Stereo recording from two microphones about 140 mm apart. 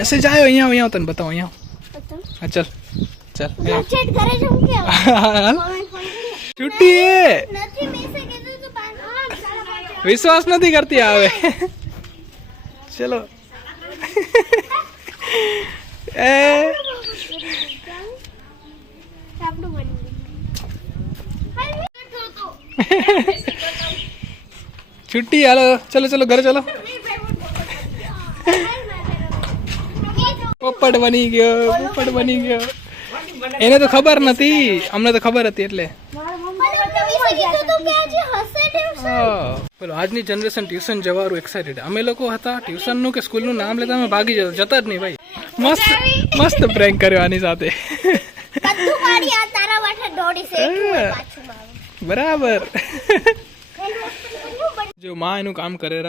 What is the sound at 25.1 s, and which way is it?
Speech, centre (ahead or behind).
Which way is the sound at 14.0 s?
Centre (ahead or behind).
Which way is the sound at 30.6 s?
15° left (ahead or behind).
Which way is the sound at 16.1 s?
Centre (ahead or behind).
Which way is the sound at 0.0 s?
Centre (ahead or behind).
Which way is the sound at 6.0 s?
Centre (ahead or behind).